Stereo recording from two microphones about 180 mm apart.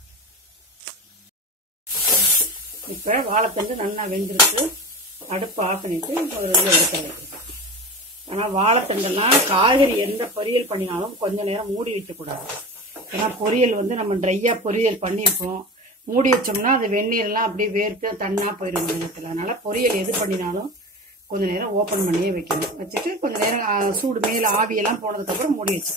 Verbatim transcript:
இப்போ வாழைத்தண்டு நல்லா வெந்திருக்கு. அடுப்பு ஆஃப் பண்ணிட்டு ஒரு இதில் எடுக்க வைக்கணும். ஆனால் வாழைத்தண்டெல்லாம் காய்கறி எந்த பொரியல் பண்ணினாலும் கொஞ்சம் நேரம் மூடி வைக்கக்கூடாது. ஏன்னா பொரியல் வந்து நம்ம ட்ரையாக பொரியல் பண்ணியிருப்போம், மூடி வச்சோம்னா அது வெந்நீர்லாம் அப்படியே வேர்த்து தண்ணாக போயிடும் நேரத்தில். அதனால் பொரியல் எது பண்ணினாலும் கொஞ்சம் நேரம் ஓப்பன் பண்ணியே வைக்கணும். வச்சுட்டு கொஞ்சம் நேரம் சூடு மேலே ஆவியெல்லாம் போனதுக்கப்புறம் மூடி வச்சுக்கணும்.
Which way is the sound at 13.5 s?
40° right (ahead or behind).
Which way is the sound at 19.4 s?
45° right (ahead or behind).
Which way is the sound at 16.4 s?
50° right (ahead or behind).